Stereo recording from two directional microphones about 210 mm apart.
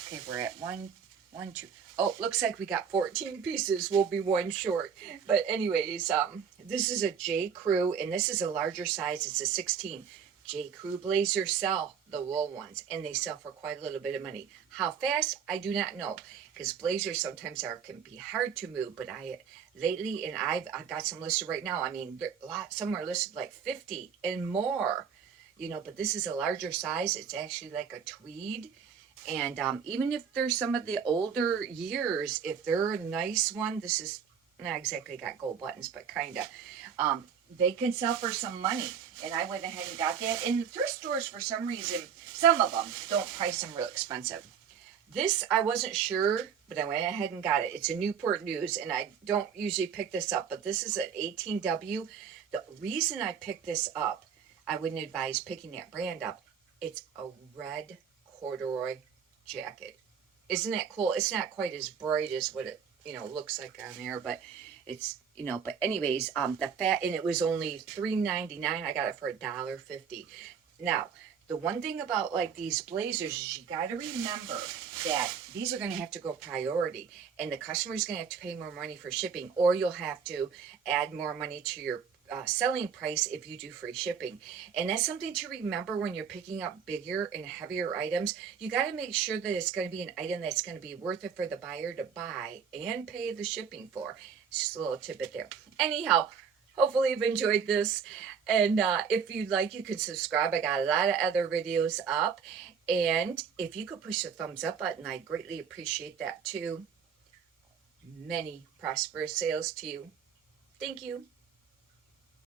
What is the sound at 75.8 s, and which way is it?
Speech, 5° right (ahead or behind).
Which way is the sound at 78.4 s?
Centre (ahead or behind).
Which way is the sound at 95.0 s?
Centre (ahead or behind).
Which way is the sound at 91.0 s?
5° right (ahead or behind).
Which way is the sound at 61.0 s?
Centre (ahead or behind).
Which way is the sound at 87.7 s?
Centre (ahead or behind).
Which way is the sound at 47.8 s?
Centre (ahead or behind).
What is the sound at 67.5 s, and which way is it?
Speech, centre (ahead or behind).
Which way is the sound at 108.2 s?
Centre (ahead or behind).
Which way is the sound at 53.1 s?
Centre (ahead or behind).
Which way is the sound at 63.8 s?
Centre (ahead or behind).